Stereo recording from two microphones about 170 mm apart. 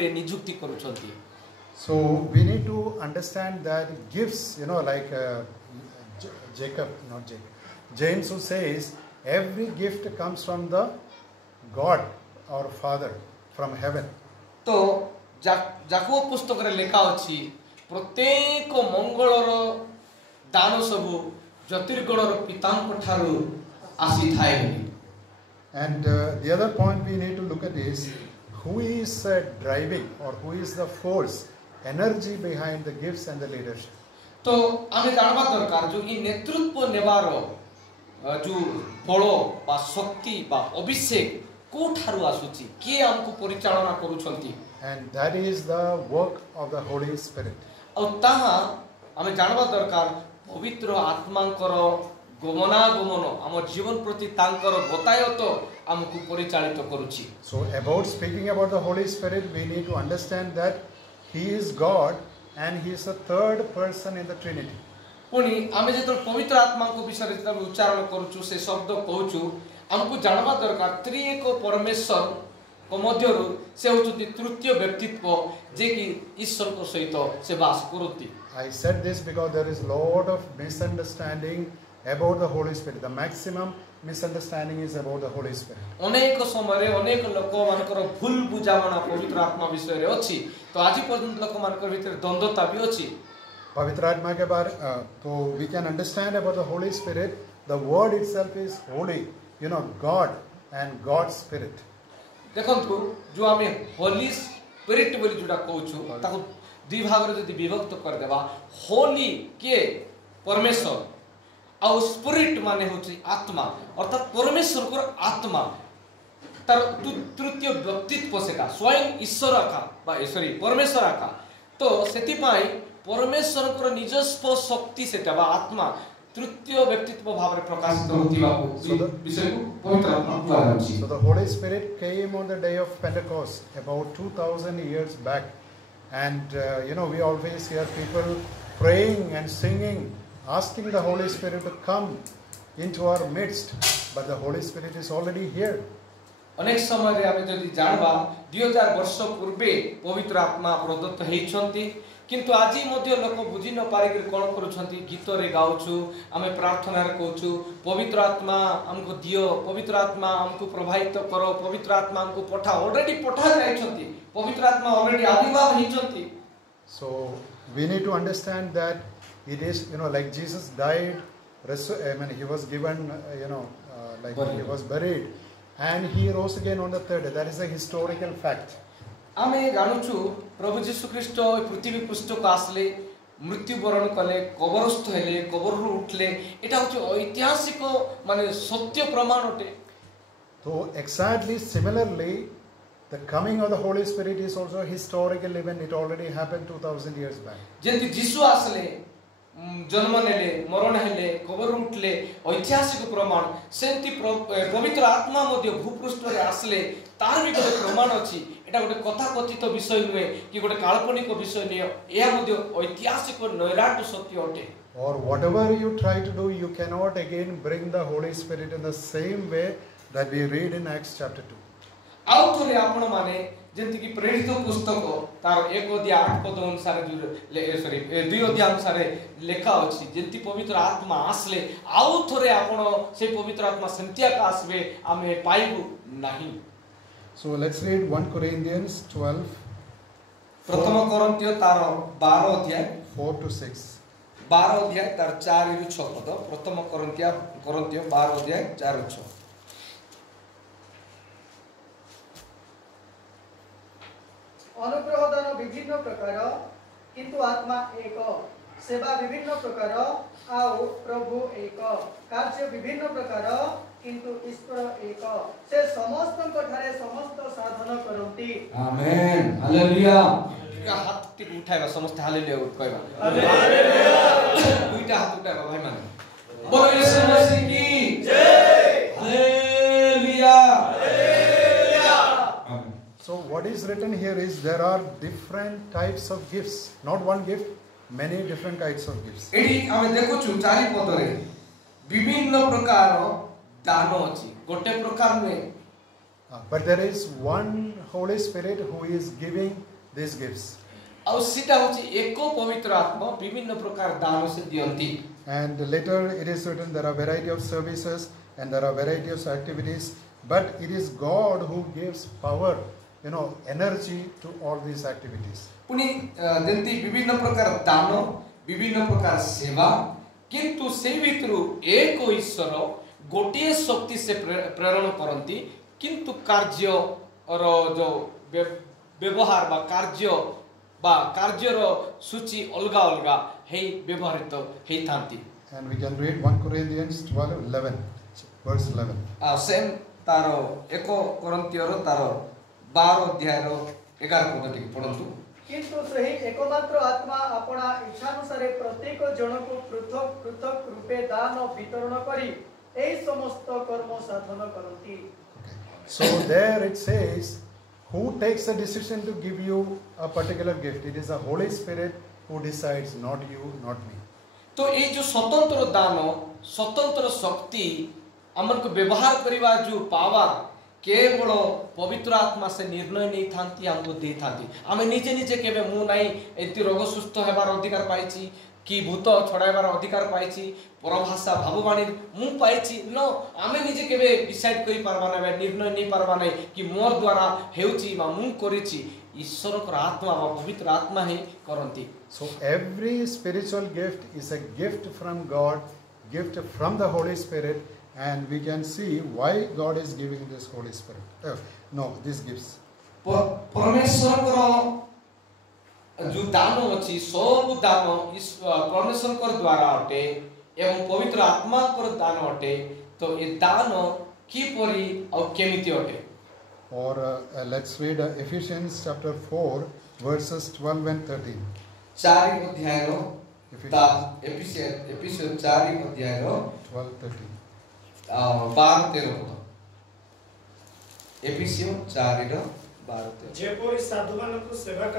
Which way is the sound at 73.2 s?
30° left (ahead or behind).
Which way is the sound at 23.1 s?
30° left (ahead or behind).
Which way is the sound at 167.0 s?
20° right (ahead or behind).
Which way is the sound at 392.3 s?
20° right (ahead or behind).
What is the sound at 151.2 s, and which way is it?
A man's voice, 30° left (ahead or behind).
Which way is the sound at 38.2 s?
30° left (ahead or behind).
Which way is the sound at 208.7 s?
30° left (ahead or behind).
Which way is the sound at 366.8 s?
30° left (ahead or behind).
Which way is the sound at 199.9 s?
30° left (ahead or behind).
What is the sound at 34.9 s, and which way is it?
Speech, 30° left (ahead or behind).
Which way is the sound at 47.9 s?
25° left (ahead or behind).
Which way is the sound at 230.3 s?
30° left (ahead or behind).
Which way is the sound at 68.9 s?
30° left (ahead or behind).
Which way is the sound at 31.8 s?
20° right (ahead or behind).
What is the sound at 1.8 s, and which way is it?
Speech, 25° right (ahead or behind).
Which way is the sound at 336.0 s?
30° right (ahead or behind).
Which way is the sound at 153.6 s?
30° left (ahead or behind).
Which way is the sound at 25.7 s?
25° right (ahead or behind).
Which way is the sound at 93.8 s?
20° right (ahead or behind).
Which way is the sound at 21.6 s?
25° left (ahead or behind).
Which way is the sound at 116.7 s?
25° left (ahead or behind).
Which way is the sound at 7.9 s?
15° right (ahead or behind).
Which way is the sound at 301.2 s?
25° left (ahead or behind).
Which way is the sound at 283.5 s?
20° right (ahead or behind).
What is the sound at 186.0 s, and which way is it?
Speech, 30° left (ahead or behind).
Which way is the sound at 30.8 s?
15° right (ahead or behind).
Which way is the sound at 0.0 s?
25° left (ahead or behind).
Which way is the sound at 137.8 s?
20° right (ahead or behind).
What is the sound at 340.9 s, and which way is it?
A man's voice, 20° left (ahead or behind).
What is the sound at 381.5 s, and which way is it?
Speech, 35° left (ahead or behind).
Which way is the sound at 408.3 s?
30° left (ahead or behind).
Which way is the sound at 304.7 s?
35° left (ahead or behind).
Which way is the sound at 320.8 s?
25° left (ahead or behind).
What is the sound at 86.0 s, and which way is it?
A man's voice, 25° left (ahead or behind).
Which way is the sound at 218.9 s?
10° right (ahead or behind).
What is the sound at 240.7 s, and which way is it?
A man's voice, 25° left (ahead or behind).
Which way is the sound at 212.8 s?
35° left (ahead or behind).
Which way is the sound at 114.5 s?
25° left (ahead or behind).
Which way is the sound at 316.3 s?
25° left (ahead or behind).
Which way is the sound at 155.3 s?
30° left (ahead or behind).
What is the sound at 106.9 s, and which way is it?
A man's voice, 20° left (ahead or behind).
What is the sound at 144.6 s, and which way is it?
Speech, 20° right (ahead or behind).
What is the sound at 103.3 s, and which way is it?
A man's voice, 30° left (ahead or behind).